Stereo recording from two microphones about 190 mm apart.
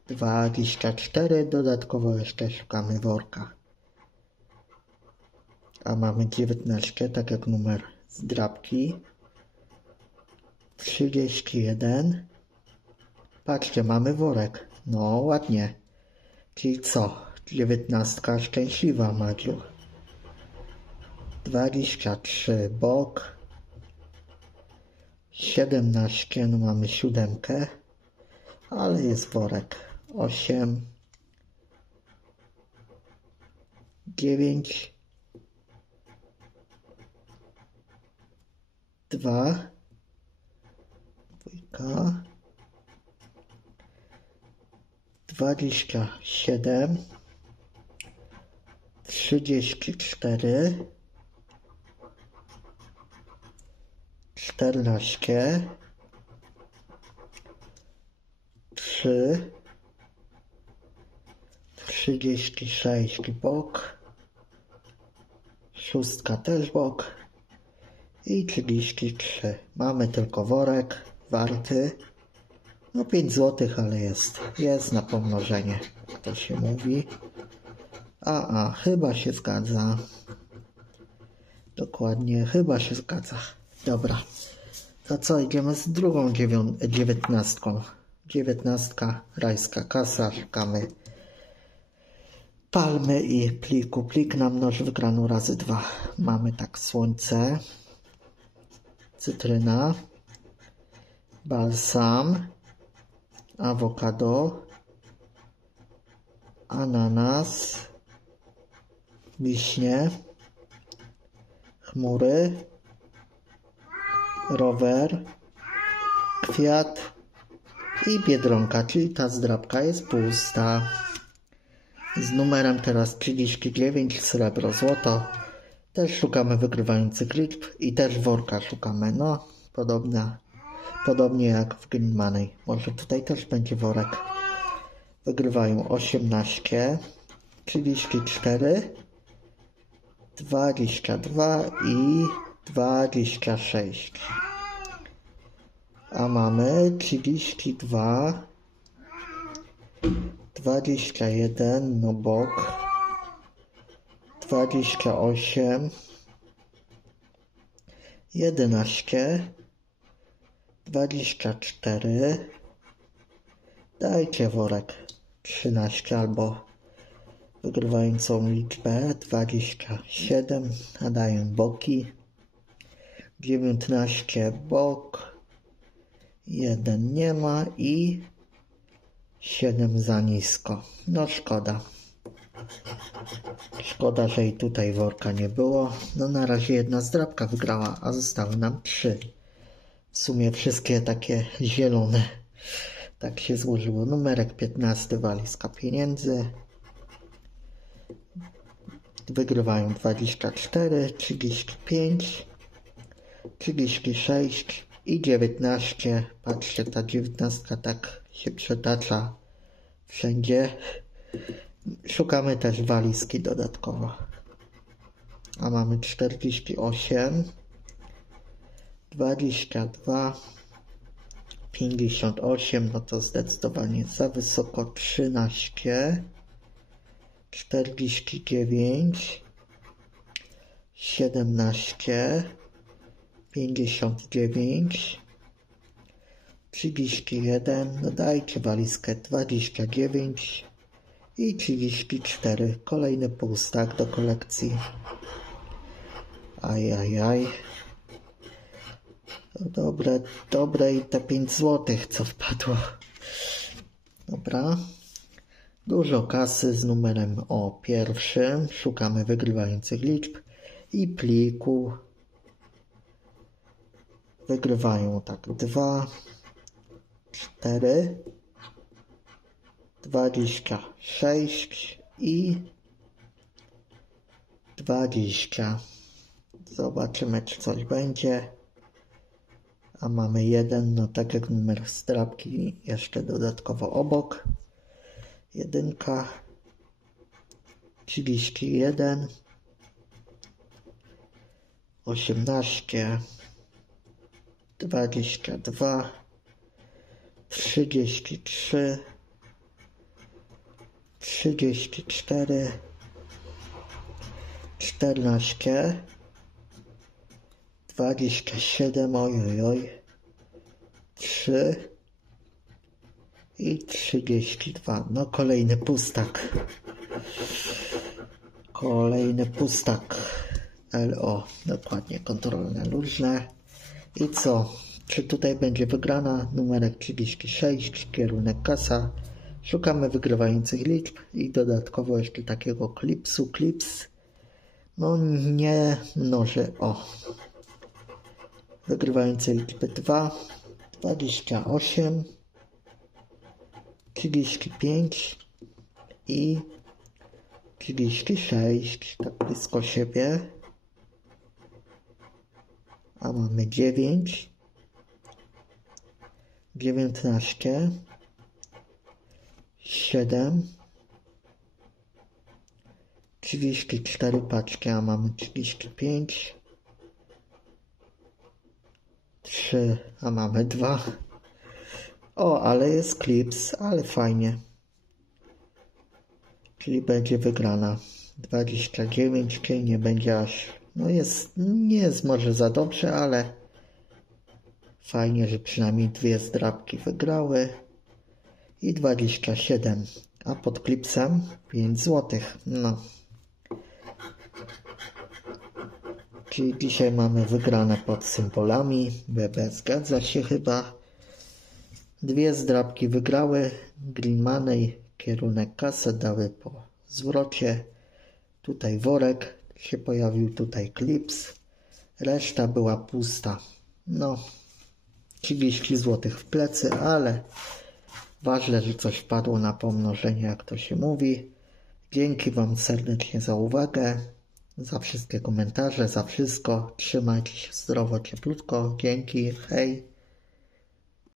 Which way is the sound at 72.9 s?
10° right (ahead or behind).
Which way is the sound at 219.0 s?
10° right (ahead or behind).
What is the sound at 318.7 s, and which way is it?
Speech, 10° right (ahead or behind).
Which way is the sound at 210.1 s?
10° right (ahead or behind).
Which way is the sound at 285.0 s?
10° right (ahead or behind).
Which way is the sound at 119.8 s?
25° right (ahead or behind).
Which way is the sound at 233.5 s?
10° right (ahead or behind).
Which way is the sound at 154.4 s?
15° right (ahead or behind).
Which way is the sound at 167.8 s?
10° right (ahead or behind).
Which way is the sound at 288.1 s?
15° right (ahead or behind).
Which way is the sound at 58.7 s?
10° right (ahead or behind).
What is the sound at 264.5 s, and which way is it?
Speech, 15° right (ahead or behind).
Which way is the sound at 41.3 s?
10° right (ahead or behind).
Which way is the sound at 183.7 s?
10° right (ahead or behind).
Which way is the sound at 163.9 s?
15° right (ahead or behind).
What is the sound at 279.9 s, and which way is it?
Speech, 15° right (ahead or behind).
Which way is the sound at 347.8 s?
15° right (ahead or behind).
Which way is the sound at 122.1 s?
Centre (ahead or behind).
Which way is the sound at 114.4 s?
10° right (ahead or behind).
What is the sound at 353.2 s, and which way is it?
Speech, 15° right (ahead or behind).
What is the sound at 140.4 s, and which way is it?
Speech, 10° right (ahead or behind).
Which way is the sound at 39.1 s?
10° right (ahead or behind).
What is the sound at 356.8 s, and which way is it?
Speech, 10° right (ahead or behind).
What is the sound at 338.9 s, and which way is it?
Speech, 10° right (ahead or behind).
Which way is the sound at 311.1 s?
15° right (ahead or behind).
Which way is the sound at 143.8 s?
15° right (ahead or behind).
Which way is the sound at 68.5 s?
10° right (ahead or behind).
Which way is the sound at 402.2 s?
10° right (ahead or behind).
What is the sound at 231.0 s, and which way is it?
Speech, 10° right (ahead or behind).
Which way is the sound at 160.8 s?
10° right (ahead or behind).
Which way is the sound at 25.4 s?
10° right (ahead or behind).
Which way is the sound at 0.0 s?
10° right (ahead or behind).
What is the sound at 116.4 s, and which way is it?
Speech, 10° right (ahead or behind).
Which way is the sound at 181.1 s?
10° right (ahead or behind).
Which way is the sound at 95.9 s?
10° right (ahead or behind).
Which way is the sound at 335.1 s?
5° right (ahead or behind).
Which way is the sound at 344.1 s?
15° right (ahead or behind).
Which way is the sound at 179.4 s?
10° right (ahead or behind).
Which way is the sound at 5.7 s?
15° right (ahead or behind).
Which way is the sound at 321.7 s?
20° right (ahead or behind).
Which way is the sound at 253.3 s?
25° right (ahead or behind).